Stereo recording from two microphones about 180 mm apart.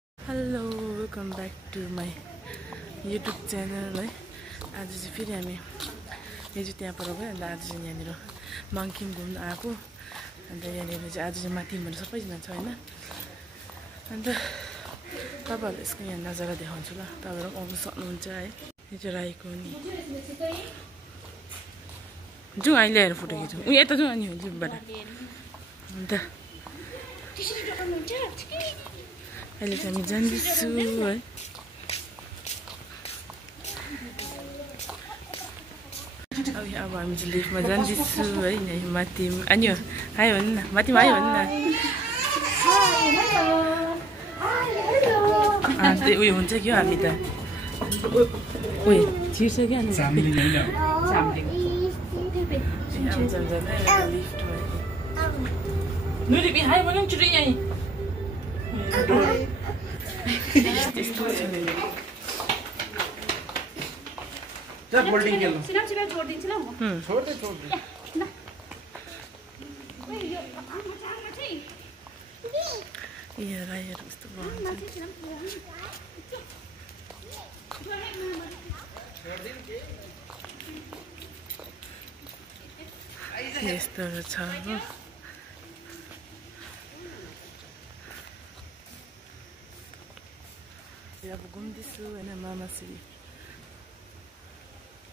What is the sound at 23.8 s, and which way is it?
Speech, 25° left (ahead or behind).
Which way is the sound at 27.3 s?
50° left (ahead or behind).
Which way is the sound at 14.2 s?
Centre (ahead or behind).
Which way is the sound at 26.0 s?
15° left (ahead or behind).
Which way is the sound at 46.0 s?
15° left (ahead or behind).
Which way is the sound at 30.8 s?
30° left (ahead or behind).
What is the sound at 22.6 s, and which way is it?
A woman's voice, 10° left (ahead or behind).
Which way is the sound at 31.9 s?
35° left (ahead or behind).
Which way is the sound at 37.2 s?
10° left (ahead or behind).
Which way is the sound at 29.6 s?
15° left (ahead or behind).